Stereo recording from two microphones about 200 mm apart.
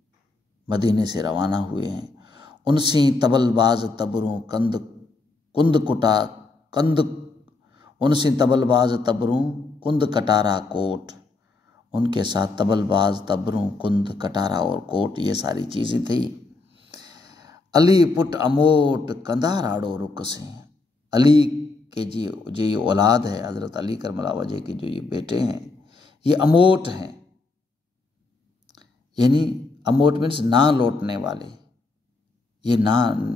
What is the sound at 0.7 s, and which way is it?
A man's voice, 20° right (ahead or behind).